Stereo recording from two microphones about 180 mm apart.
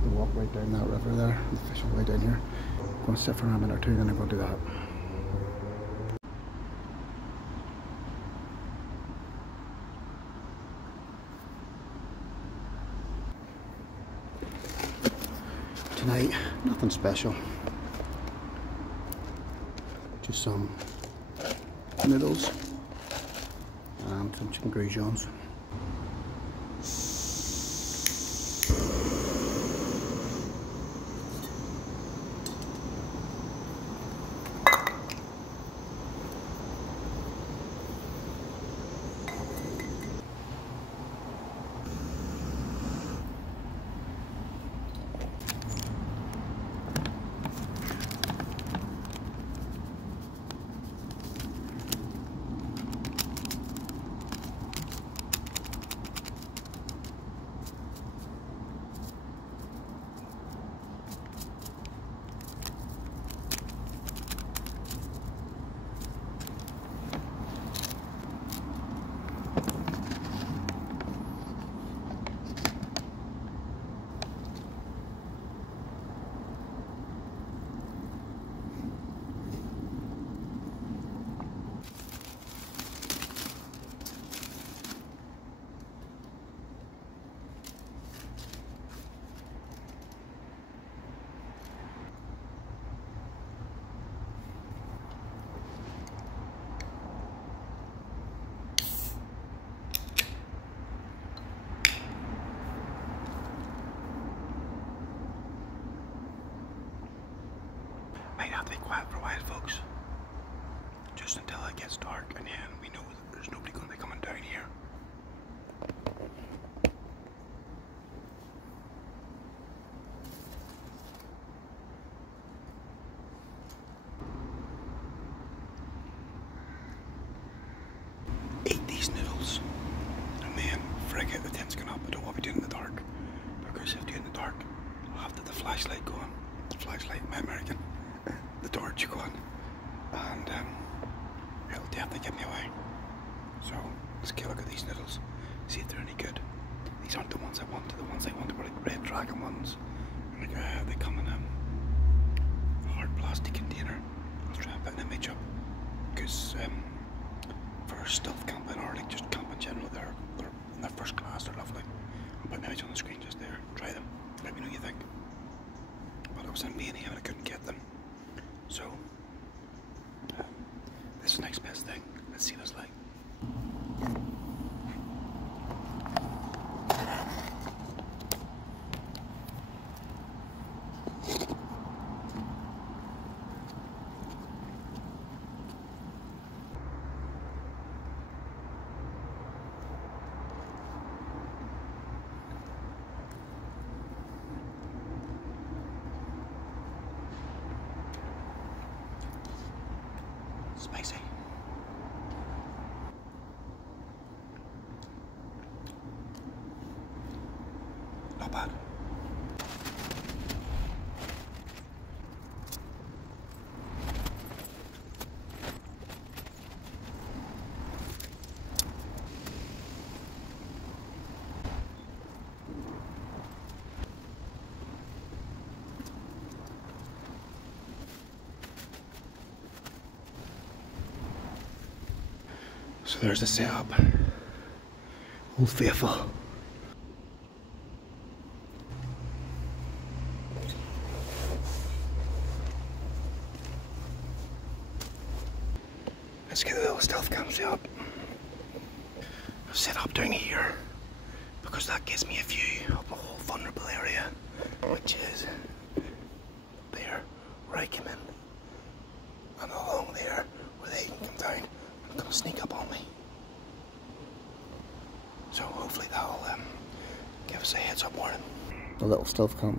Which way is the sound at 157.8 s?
Centre (ahead or behind).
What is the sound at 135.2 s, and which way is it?
Whispering, 5° right (ahead or behind).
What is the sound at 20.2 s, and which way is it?
Speech, 25° right (ahead or behind).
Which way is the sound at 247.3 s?
15° left (ahead or behind).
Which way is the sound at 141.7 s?
Centre (ahead or behind).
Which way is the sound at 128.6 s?
Centre (ahead or behind).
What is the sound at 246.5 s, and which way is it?
Whispering, centre (ahead or behind).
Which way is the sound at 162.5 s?
5° left (ahead or behind).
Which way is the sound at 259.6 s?
15° left (ahead or behind).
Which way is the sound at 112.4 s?
5° right (ahead or behind).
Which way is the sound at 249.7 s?
Centre (ahead or behind).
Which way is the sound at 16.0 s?
Centre (ahead or behind).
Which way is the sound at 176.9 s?
10° left (ahead or behind).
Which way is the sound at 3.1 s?
10° right (ahead or behind).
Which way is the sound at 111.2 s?
5° right (ahead or behind).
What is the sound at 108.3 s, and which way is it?
Whispering, 5° right (ahead or behind).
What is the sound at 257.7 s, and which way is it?
Speech, 10° left (ahead or behind).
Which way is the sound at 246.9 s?
15° left (ahead or behind).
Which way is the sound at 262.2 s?
15° left (ahead or behind).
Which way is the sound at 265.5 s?
15° left (ahead or behind).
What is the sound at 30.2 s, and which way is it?
Vehicle, 15° left (ahead or behind).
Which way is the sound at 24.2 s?
10° right (ahead or behind).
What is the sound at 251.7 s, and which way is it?
Speech, centre (ahead or behind).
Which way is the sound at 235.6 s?
Centre (ahead or behind).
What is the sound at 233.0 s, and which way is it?
Speech, 5° left (ahead or behind).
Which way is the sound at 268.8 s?
10° right (ahead or behind).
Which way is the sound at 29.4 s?
Centre (ahead or behind).